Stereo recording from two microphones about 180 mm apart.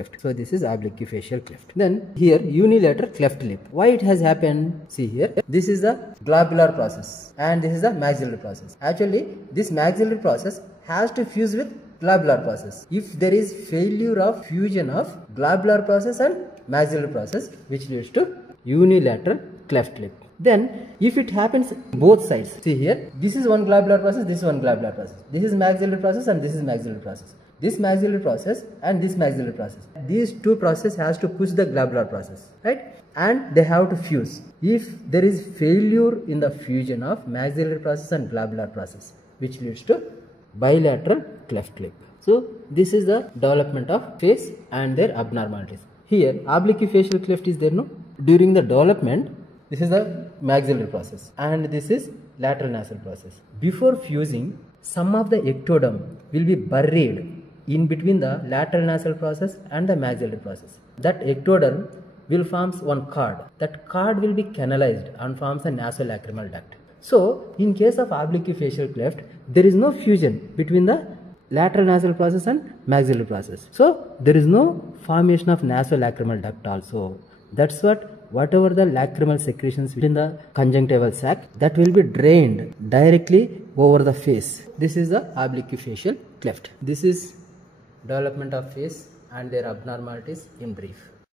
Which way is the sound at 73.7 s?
40° left (ahead or behind).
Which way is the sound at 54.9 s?
30° left (ahead or behind).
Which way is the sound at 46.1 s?
30° left (ahead or behind).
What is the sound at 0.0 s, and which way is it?
Speech, 30° left (ahead or behind).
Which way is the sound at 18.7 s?
35° left (ahead or behind).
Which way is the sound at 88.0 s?
20° right (ahead or behind).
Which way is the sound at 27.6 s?
25° left (ahead or behind).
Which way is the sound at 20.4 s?
35° right (ahead or behind).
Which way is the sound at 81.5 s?
35° right (ahead or behind).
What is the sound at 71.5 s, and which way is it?
A woman's voice, 30° right (ahead or behind).